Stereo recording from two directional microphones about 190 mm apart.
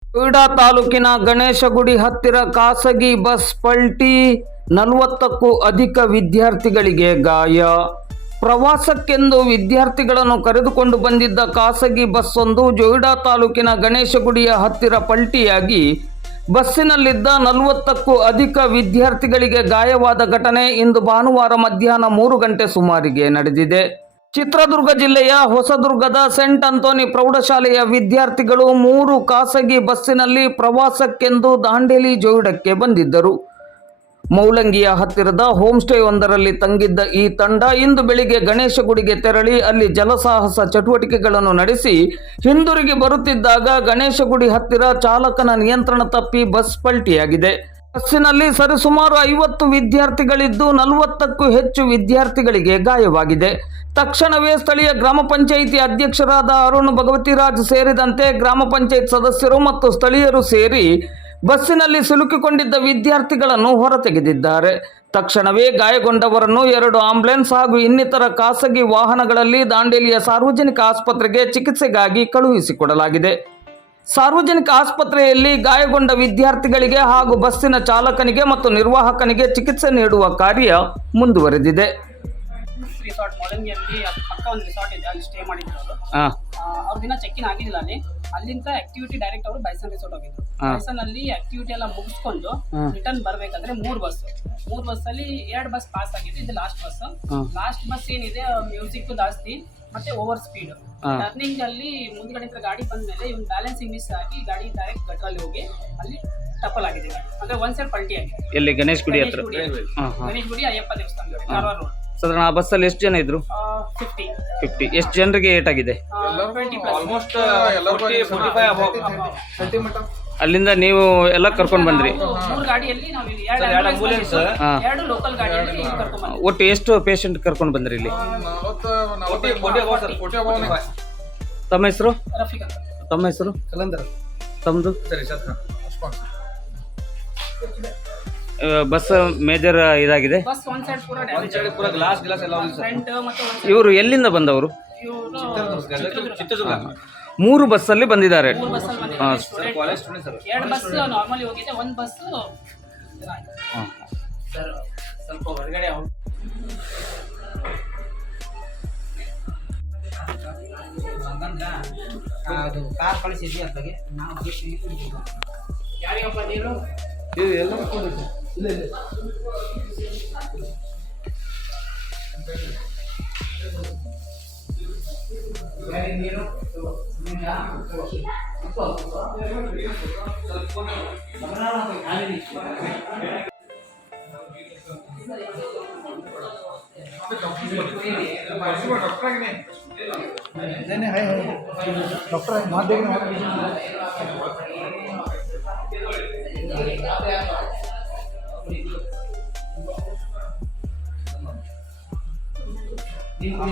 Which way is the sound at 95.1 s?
5° right (ahead or behind).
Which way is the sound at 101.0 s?
5° left (ahead or behind).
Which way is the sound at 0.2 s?
35° right (ahead or behind).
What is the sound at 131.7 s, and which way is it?
A man's voice, 5° left (ahead or behind).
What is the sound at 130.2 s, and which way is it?
Speech, 15° left (ahead or behind).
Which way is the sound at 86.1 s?
Centre (ahead or behind).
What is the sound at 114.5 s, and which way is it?
Speech, 5° left (ahead or behind).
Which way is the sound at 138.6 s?
Centre (ahead or behind).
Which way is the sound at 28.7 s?
15° right (ahead or behind).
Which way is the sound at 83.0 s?
Centre (ahead or behind).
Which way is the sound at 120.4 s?
5° left (ahead or behind).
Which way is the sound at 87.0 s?
5° right (ahead or behind).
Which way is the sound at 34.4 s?
30° right (ahead or behind).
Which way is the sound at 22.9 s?
25° right (ahead or behind).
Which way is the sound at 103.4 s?
Centre (ahead or behind).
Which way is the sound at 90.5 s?
Centre (ahead or behind).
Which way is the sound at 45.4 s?
25° right (ahead or behind).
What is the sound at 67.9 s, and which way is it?
A man's voice, 30° right (ahead or behind).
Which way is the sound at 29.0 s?
30° right (ahead or behind).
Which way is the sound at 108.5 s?
5° left (ahead or behind).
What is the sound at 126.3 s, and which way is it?
A man's voice, 5° left (ahead or behind).